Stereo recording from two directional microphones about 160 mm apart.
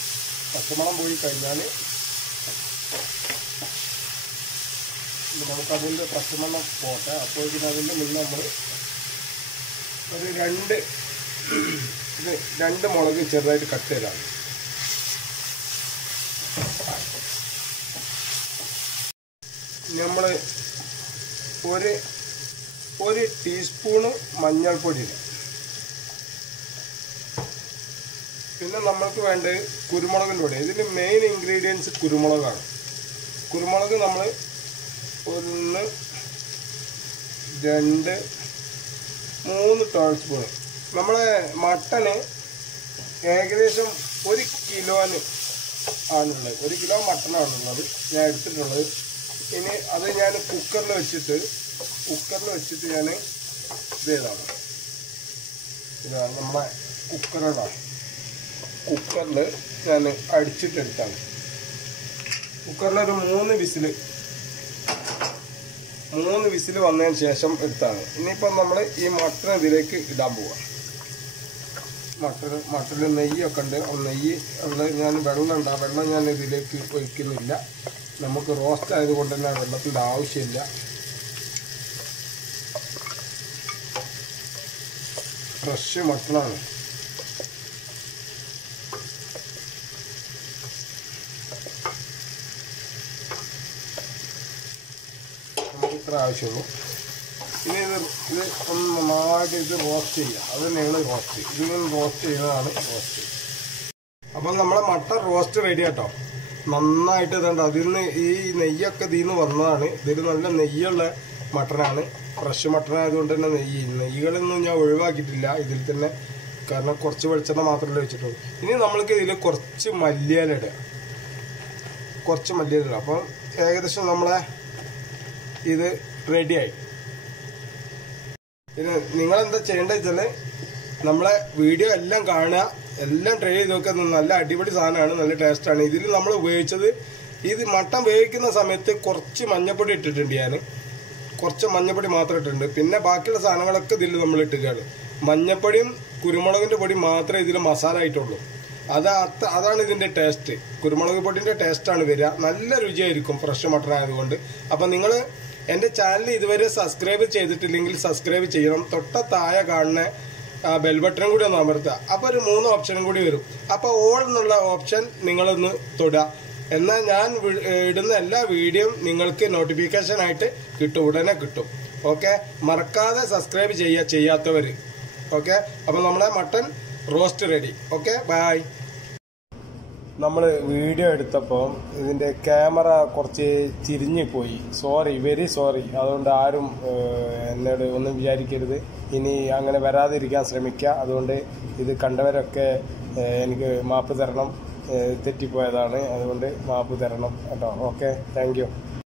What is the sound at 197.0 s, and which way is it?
Speech, 20° right (ahead or behind).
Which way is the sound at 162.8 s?
55° right (ahead or behind).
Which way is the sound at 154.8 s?
75° right (ahead or behind).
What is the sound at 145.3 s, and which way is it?
A man's voice, 60° right (ahead or behind).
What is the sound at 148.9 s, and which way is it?
A man's voice, 70° right (ahead or behind).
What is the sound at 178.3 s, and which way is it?
Speech, 65° right (ahead or behind).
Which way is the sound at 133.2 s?
65° right (ahead or behind).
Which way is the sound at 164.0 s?
75° right (ahead or behind).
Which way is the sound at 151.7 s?
60° right (ahead or behind).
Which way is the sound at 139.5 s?
60° right (ahead or behind).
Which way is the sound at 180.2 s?
25° right (ahead or behind).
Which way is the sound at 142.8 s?
75° right (ahead or behind).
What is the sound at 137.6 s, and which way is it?
A man's voice, 70° right (ahead or behind).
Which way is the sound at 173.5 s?
55° right (ahead or behind).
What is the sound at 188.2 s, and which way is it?
A man's voice, 15° right (ahead or behind).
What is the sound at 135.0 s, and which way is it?
A man's voice, 70° right (ahead or behind).